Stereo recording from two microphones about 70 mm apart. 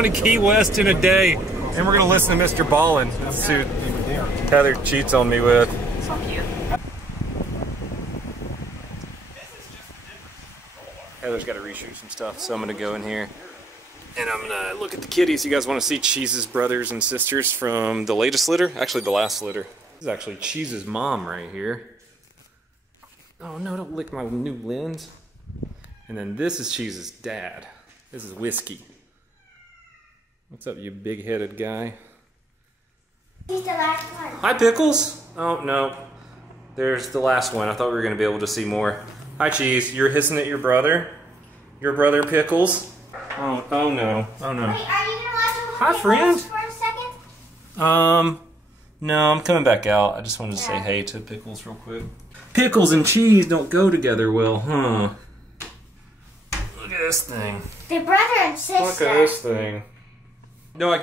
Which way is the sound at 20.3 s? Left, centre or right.
Centre.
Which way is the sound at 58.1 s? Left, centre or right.
Left.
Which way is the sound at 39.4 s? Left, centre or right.
Centre.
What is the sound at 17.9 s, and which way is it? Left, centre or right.
Speech, centre.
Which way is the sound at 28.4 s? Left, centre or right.
Right.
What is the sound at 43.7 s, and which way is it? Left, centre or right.
Speech, centre.